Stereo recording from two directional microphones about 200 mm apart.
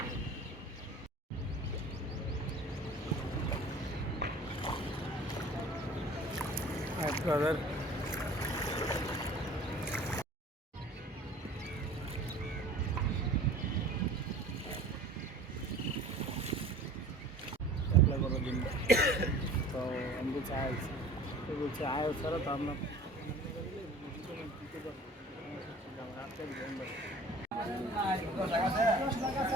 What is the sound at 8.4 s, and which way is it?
Boat, 15° left (ahead or behind).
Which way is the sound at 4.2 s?
60° right (ahead or behind).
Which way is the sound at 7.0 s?
10° right (ahead or behind).